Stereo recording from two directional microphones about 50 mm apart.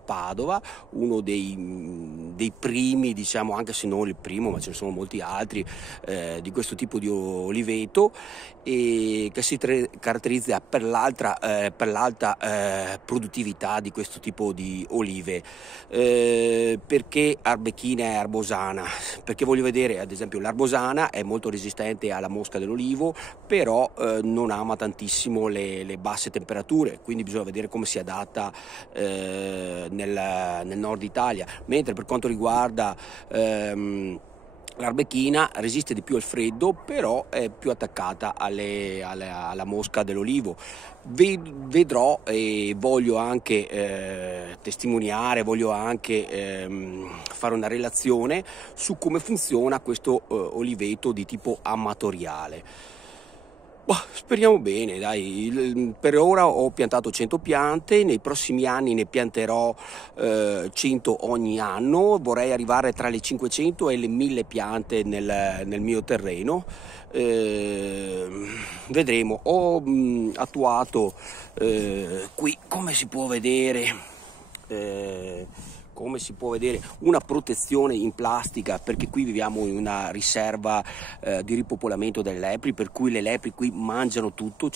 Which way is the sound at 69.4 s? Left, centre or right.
Centre.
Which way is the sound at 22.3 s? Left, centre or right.
Centre.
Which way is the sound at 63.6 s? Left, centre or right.
Centre.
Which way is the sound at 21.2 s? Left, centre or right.
Centre.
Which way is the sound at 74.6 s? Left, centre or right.
Left.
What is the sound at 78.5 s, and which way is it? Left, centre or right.
Speech, centre.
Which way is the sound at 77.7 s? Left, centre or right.
Left.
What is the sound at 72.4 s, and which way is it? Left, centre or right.
Speech, left.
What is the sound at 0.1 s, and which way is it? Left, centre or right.
Speech, centre.